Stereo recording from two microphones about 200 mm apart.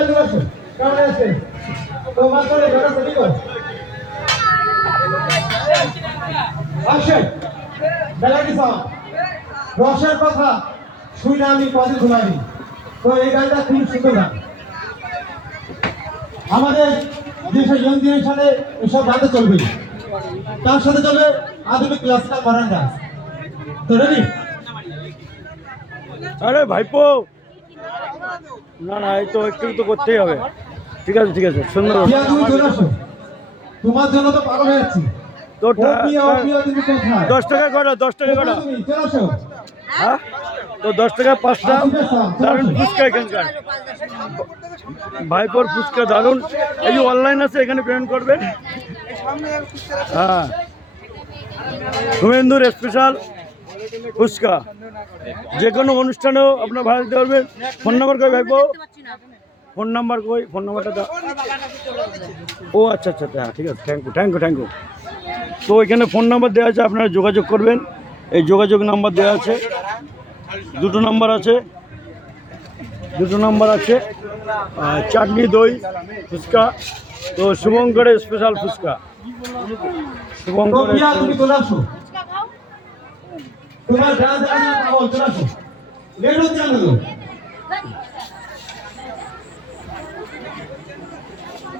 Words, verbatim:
কেমন আছে তো মাত্র এটা সঠিক আসে বেলা কি সামা রসের কথা শুনে আমি পথে ঘুমাইনি তো এই গানটা খুব সুন্দর গান আমাদের যেসব ইয়ং জেনারেশনে এসব গানটা চলবে তার সাথে চলবে আধুনিক ক্লাসিক্যাল মডার্ন ডান্স তো রেডি আরে ভাইপো না না এই তো একটু তো করতেই হবে ঠিক আছে ঠিক আছে সুন্দর তোমার জন্য তো পাগল হয়ে যাচ্ছি দশ টাকা করো দশ টাকা করো হ্যাঁ তো দশ টাকা পাঁচটা দারুণ ফুচকা এখানকার ভাইপোর ফুচকা দারুণ এই যে অনলাইন আছে এখানে পেমেন্ট করবেন হ্যাঁ শুভেন্দুর স্পেশাল ফুচকা যে কোনো অনুষ্ঠানেও আপনার ভাড়া দিতে পারবেন ফোন নাম্বার কই ভাইপো ফোন নাম্বার কই ফোন নাম্বারটা দাও ও আচ্ছা আচ্ছা হ্যাঁ ঠিক আছে thank you thank you thank you তো এখানে ফোন নাম্বার দেওয়া আছে আপনারা যোগাযোগ করবেন এই যোগাযোগ নাম্বার দেওয়া আছে দুটো নাম্বার আছে দুটো নাম্বার আছে চাটনি দই ফুচকা তো শুভঙ্করের স্পেশাল ফুচকা শুভঙ্করের তোমার গান আওয়াজ চলে আসো লেট হচ্ছে না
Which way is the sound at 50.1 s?
15° left (ahead or behind).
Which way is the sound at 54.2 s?
15° left (ahead or behind).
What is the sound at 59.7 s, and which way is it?
A man's voice, 10° left (ahead or behind).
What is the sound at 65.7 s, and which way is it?
Speech, centre (ahead or behind).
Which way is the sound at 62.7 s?
20° left (ahead or behind).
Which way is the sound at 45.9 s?
Centre (ahead or behind).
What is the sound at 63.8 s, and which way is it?
A man's voice, 10° left (ahead or behind).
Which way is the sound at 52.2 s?
15° left (ahead or behind).